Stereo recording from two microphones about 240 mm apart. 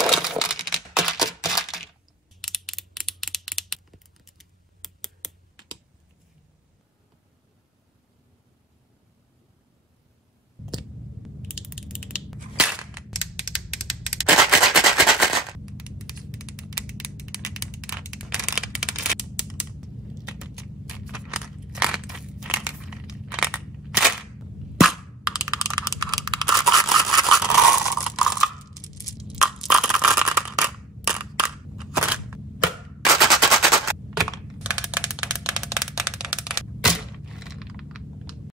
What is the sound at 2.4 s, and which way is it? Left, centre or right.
Computer keyboard, centre.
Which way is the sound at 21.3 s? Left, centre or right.
Centre.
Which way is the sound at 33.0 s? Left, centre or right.
Centre.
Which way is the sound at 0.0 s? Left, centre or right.
Centre.